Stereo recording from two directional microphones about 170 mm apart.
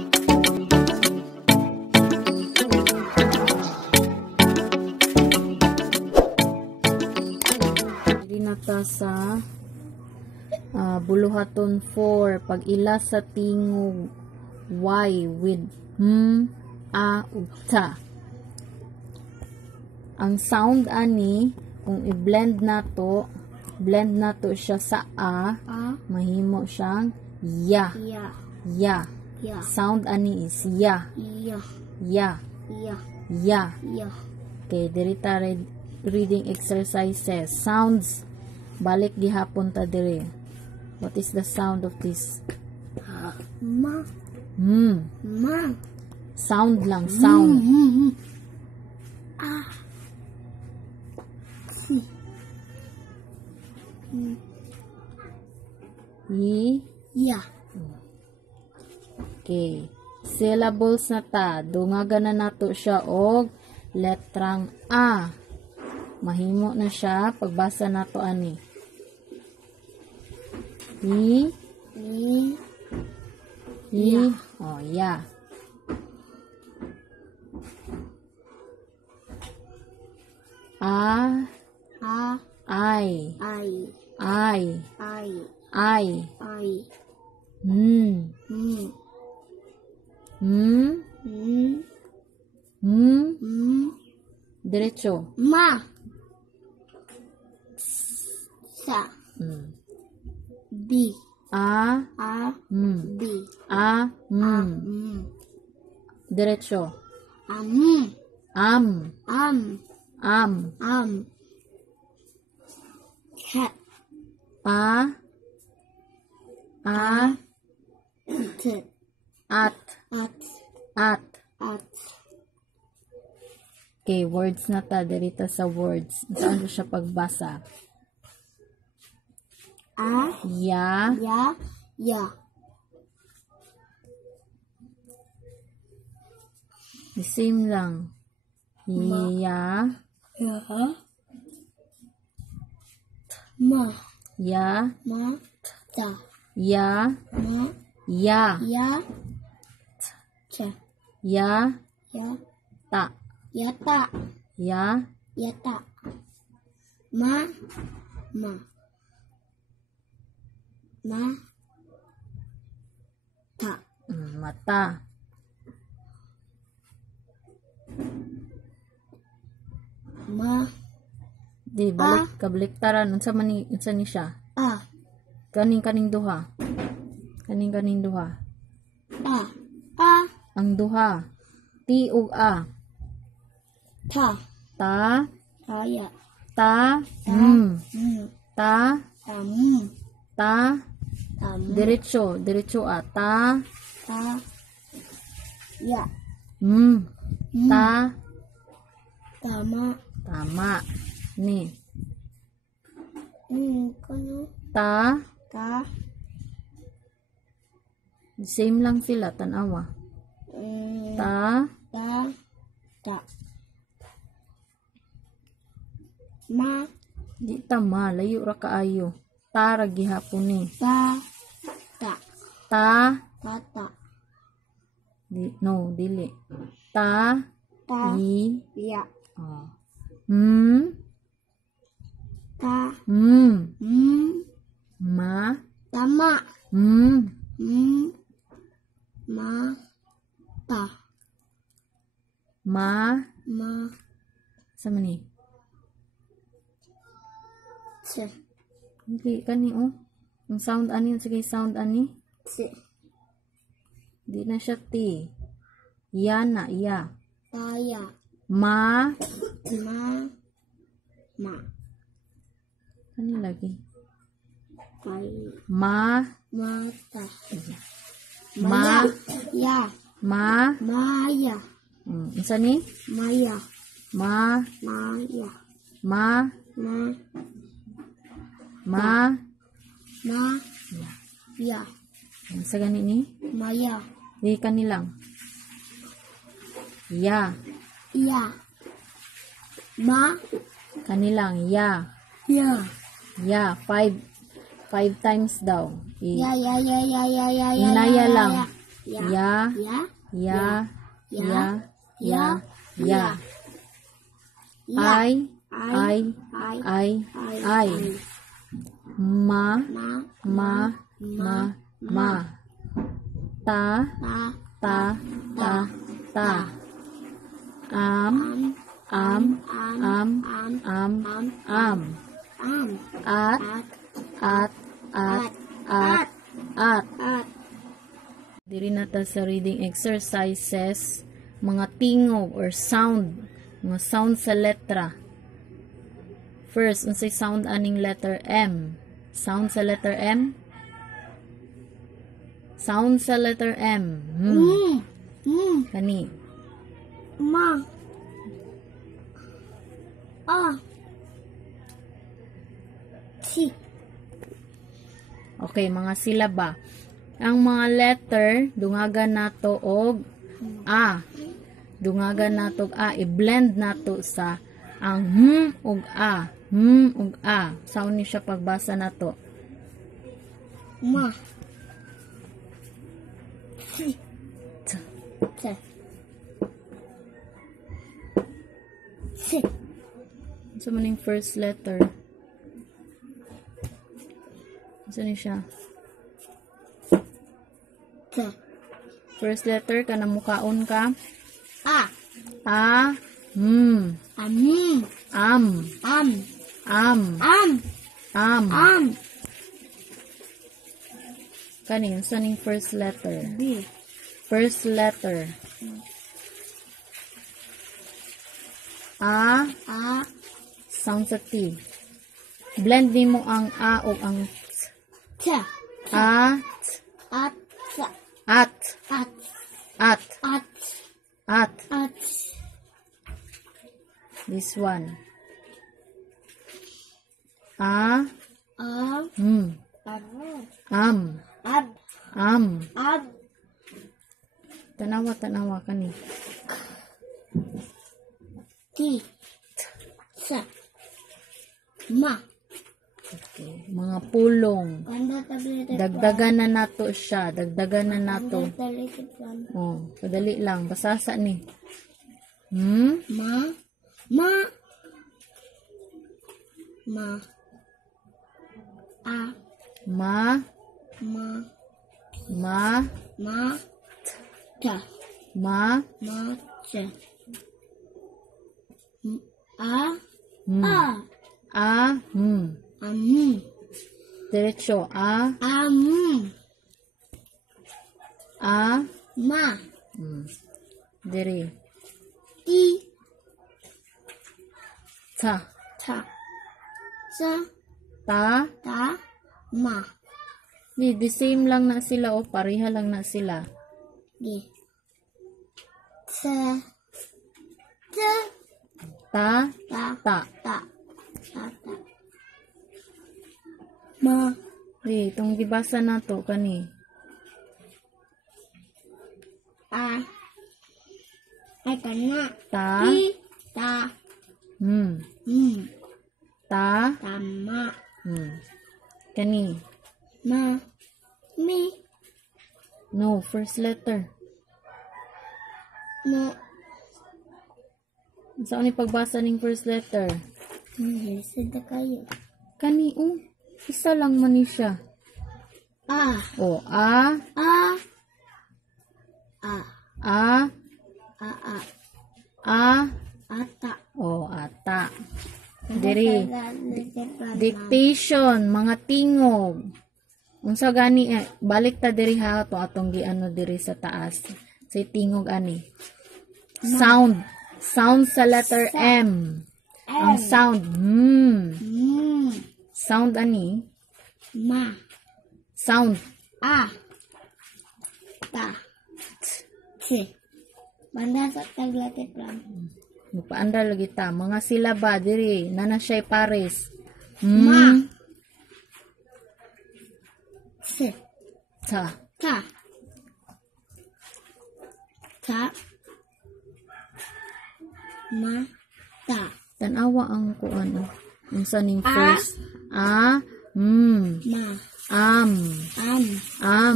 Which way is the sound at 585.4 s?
35° left (ahead or behind).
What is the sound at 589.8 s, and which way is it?
A woman's voice, 25° left (ahead or behind).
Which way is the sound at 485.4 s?
20° left (ahead or behind).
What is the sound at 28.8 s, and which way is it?
A woman's voice, 5° right (ahead or behind).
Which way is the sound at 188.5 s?
Centre (ahead or behind).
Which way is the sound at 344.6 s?
30° left (ahead or behind).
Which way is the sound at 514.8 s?
20° left (ahead or behind).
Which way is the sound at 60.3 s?
Centre (ahead or behind).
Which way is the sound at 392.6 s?
15° left (ahead or behind).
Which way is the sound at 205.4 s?
20° left (ahead or behind).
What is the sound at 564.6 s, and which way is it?
Speech, 35° left (ahead or behind).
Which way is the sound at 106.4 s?
5° left (ahead or behind).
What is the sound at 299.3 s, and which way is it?
A woman's voice, centre (ahead or behind).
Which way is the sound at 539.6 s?
20° left (ahead or behind).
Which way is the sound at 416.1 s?
15° left (ahead or behind).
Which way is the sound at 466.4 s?
30° left (ahead or behind).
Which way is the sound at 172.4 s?
5° right (ahead or behind).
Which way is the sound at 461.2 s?
30° left (ahead or behind).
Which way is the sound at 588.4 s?
40° left (ahead or behind).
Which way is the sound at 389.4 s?
15° left (ahead or behind).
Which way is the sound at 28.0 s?
10° left (ahead or behind).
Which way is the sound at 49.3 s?
15° left (ahead or behind).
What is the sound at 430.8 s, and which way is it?
Speech, 15° left (ahead or behind).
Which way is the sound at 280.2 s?
25° left (ahead or behind).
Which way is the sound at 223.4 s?
25° left (ahead or behind).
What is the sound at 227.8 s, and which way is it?
A child's voice, 25° left (ahead or behind).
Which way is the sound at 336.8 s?
Centre (ahead or behind).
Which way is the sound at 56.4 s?
5° right (ahead or behind).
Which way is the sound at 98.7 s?
25° left (ahead or behind).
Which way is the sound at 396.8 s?
15° left (ahead or behind).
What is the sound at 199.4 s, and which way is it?
Speech, 40° left (ahead or behind).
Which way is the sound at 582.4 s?
30° left (ahead or behind).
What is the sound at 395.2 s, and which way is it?
Speech, 15° left (ahead or behind).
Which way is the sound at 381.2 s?
10° left (ahead or behind).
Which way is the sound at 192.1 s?
Centre (ahead or behind).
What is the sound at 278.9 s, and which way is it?
A woman's voice, centre (ahead or behind).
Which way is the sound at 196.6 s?
10° left (ahead or behind).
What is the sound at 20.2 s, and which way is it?
A woman's voice, 5° right (ahead or behind).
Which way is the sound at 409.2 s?
20° left (ahead or behind).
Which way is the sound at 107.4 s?
30° left (ahead or behind).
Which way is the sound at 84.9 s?
10° left (ahead or behind).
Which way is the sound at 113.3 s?
35° left (ahead or behind).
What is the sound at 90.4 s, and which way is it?
A woman's voice, 10° left (ahead or behind).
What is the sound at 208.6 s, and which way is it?
A woman's voice, 5° left (ahead or behind).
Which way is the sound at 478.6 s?
20° left (ahead or behind).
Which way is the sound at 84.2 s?
Centre (ahead or behind).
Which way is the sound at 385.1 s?
15° left (ahead or behind).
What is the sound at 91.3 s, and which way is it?
Speech, 25° left (ahead or behind).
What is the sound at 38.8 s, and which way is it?
A woman's voice, centre (ahead or behind).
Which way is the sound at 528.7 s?
20° left (ahead or behind).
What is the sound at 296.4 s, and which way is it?
Music, 20° left (ahead or behind).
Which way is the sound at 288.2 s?
25° left (ahead or behind).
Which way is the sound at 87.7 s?
10° left (ahead or behind).